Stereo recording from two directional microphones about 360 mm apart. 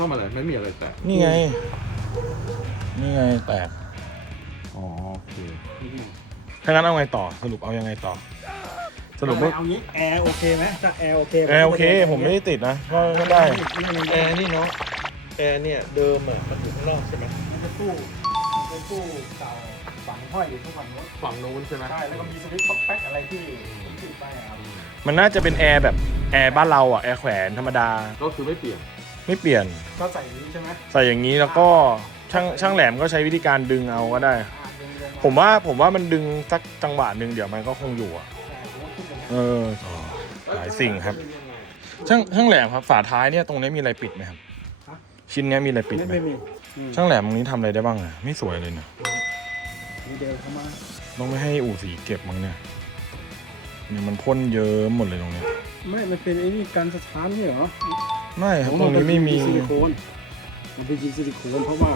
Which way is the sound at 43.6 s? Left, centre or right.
Centre.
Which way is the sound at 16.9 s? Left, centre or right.
Left.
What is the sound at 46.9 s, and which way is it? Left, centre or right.
Speech, centre.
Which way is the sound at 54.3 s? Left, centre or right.
Centre.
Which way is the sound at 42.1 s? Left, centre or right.
Centre.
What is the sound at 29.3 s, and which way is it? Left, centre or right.
Speech, centre.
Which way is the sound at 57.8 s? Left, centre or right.
Centre.